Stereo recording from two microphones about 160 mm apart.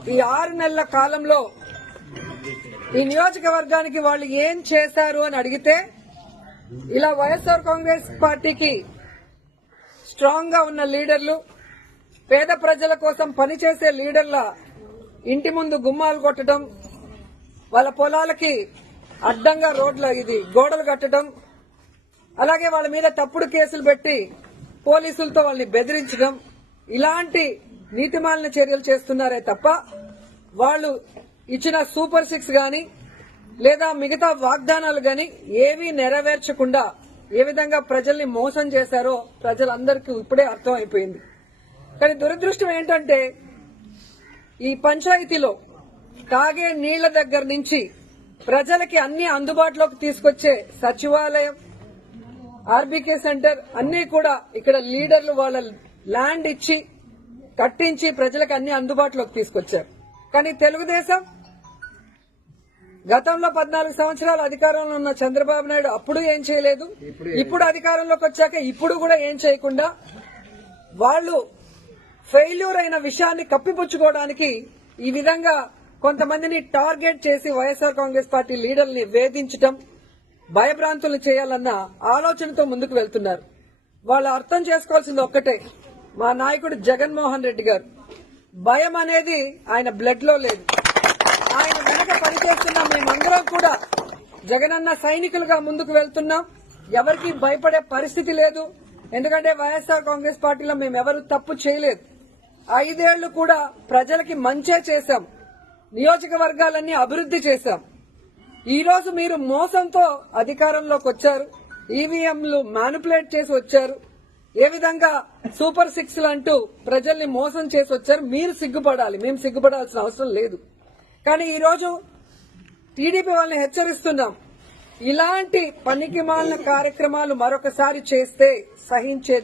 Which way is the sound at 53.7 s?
10° left (ahead or behind).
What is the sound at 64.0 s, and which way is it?
Speech, 40° left (ahead or behind).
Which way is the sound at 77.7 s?
35° left (ahead or behind).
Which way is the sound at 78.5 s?
35° left (ahead or behind).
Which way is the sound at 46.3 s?
10° left (ahead or behind).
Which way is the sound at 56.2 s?
35° left (ahead or behind).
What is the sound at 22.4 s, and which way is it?
Speech, 10° left (ahead or behind).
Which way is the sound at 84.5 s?
10° left (ahead or behind).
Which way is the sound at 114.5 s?
35° left (ahead or behind).